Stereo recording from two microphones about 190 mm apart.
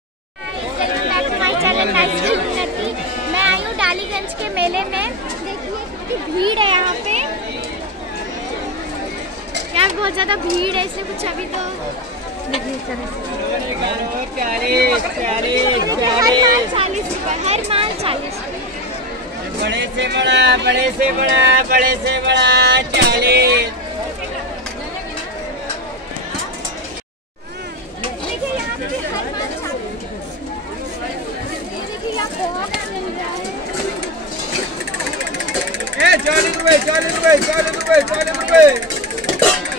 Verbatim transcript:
मैं आई हूँ डालीगंज के मेले में। देखिए कितनी भीड़ है यहाँ पे, यहाँ बहुत ज़्यादा भीड़ है, इसलिए कुछ अभी तो चालीस रुपये हर माल चालीस रुपये। बड़े से बड़ा बड़े से बड़ा बड़े से बड़ा चालीस। देखिए यहाँ पे हर माल चालीस। देखिए यहाँ बॉक्स मिल रहा है। चालीस रुपये चालीस रुपये चालीस रुपये चालीस रुपये।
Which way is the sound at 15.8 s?
20° right (ahead or behind).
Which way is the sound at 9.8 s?
25° right (ahead or behind).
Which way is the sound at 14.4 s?
55° right (ahead or behind).